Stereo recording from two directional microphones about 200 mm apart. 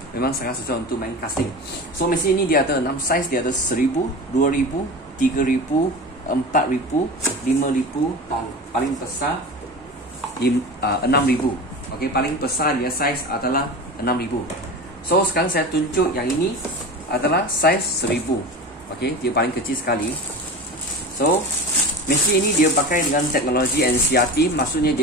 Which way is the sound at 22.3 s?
40° left (ahead or behind).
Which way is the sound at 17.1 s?
55° left (ahead or behind).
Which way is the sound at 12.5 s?
50° left (ahead or behind).